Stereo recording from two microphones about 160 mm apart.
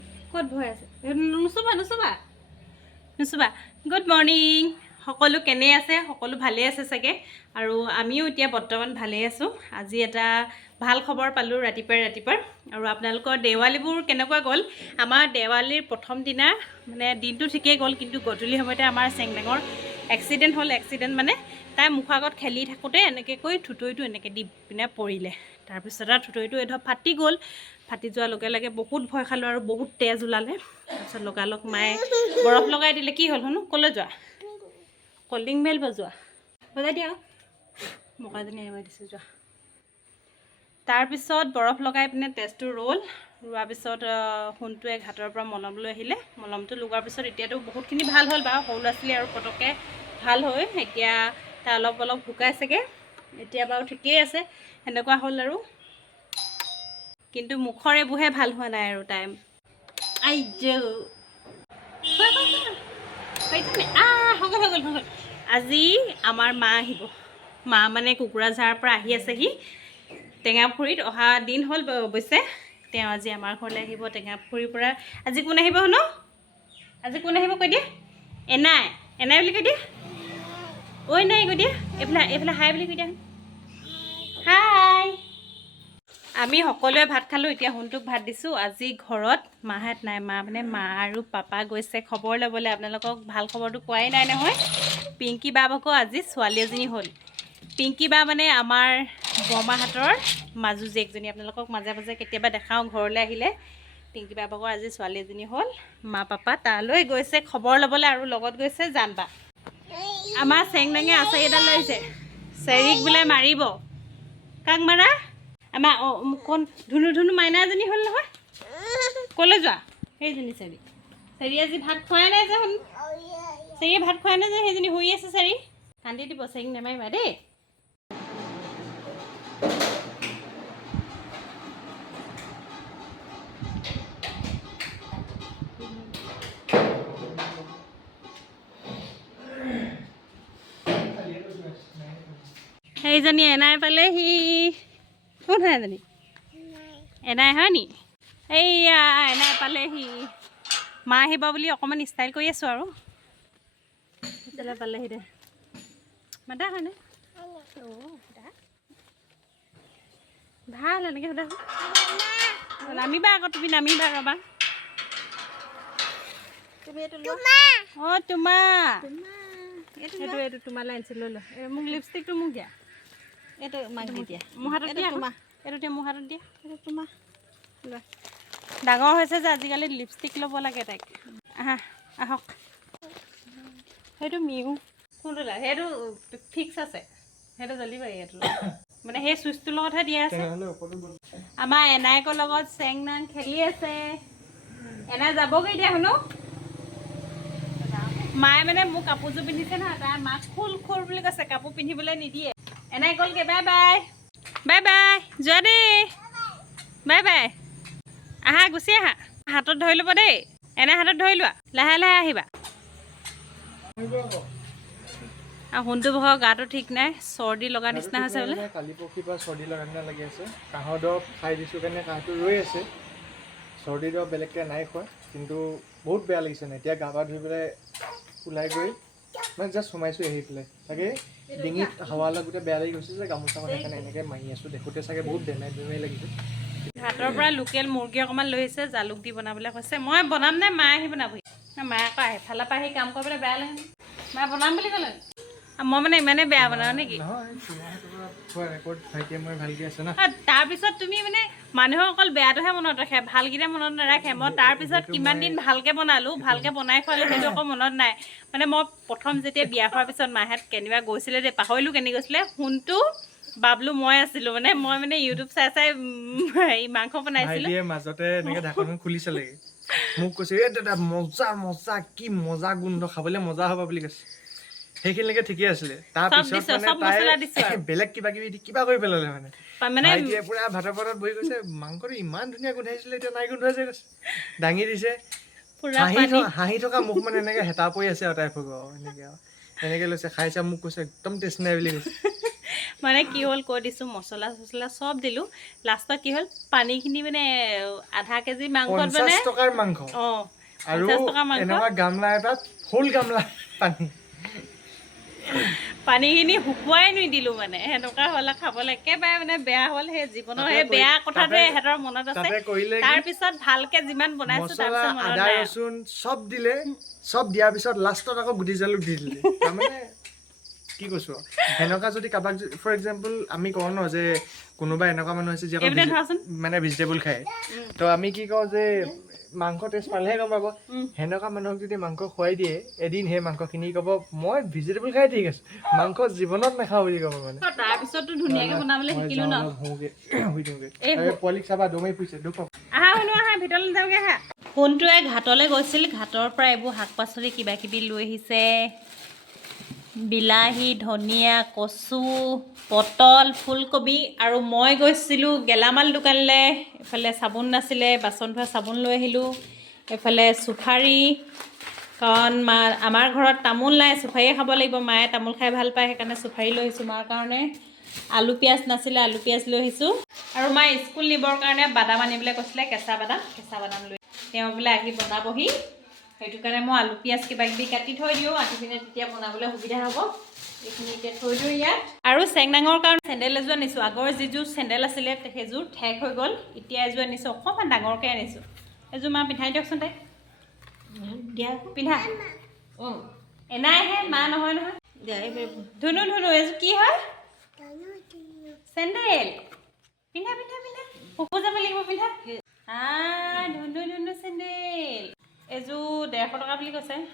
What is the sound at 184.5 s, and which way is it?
Speech, 20° left (ahead or behind).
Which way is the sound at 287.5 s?
20° right (ahead or behind).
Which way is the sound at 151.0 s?
10° left (ahead or behind).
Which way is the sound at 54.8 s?
5° left (ahead or behind).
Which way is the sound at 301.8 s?
10° right (ahead or behind).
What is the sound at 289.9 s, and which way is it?
Speech, 20° right (ahead or behind).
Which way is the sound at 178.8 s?
15° left (ahead or behind).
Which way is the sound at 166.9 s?
15° right (ahead or behind).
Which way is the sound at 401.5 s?
5° left (ahead or behind).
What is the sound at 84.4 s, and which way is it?
Child singing, 5° left (ahead or behind).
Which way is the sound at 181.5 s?
25° left (ahead or behind).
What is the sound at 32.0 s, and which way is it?
A woman's voice, 10° right (ahead or behind).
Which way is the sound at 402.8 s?
10° left (ahead or behind).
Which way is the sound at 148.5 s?
10° left (ahead or behind).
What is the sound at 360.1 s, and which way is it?
A woman's voice, 15° right (ahead or behind).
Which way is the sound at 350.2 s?
15° right (ahead or behind).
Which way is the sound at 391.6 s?
45° right (ahead or behind).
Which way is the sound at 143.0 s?
10° right (ahead or behind).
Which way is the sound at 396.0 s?
10° left (ahead or behind).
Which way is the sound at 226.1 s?
25° right (ahead or behind).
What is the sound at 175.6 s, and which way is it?
Speech, 25° left (ahead or behind).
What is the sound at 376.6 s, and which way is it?
Speech, 5° right (ahead or behind).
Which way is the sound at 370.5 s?
Centre (ahead or behind).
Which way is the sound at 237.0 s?
5° left (ahead or behind).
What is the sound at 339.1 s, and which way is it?
Speech, 40° right (ahead or behind).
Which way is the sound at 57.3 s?
Centre (ahead or behind).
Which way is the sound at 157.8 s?
Centre (ahead or behind).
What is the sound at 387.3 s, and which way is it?
A woman's voice, 15° left (ahead or behind).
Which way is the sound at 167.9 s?
20° left (ahead or behind).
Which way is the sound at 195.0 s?
15° left (ahead or behind).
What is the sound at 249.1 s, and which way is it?
A woman's voice, 10° right (ahead or behind).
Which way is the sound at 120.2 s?
35° left (ahead or behind).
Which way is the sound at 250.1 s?
10° left (ahead or behind).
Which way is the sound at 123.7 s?
40° left (ahead or behind).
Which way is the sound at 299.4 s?
15° right (ahead or behind).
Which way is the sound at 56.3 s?
35° right (ahead or behind).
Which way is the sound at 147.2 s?
5° right (ahead or behind).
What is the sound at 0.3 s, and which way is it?
A woman's voice, 10° left (ahead or behind).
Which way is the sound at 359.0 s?
20° right (ahead or behind).